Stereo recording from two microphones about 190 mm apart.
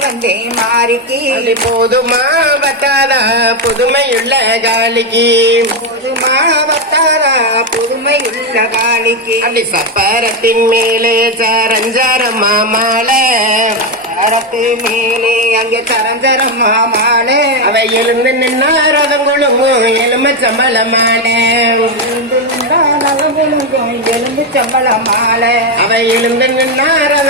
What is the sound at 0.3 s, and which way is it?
Speech, 60° right (ahead or behind).